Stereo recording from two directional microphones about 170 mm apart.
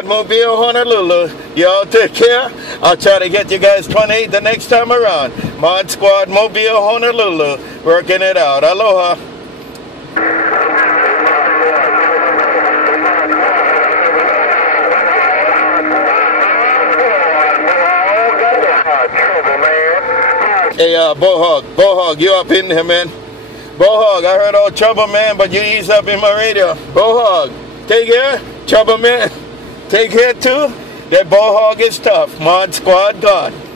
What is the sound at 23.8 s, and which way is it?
Speech, 30° left (ahead or behind).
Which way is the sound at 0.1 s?
25° left (ahead or behind).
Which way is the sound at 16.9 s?
45° left (ahead or behind).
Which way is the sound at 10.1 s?
45° left (ahead or behind).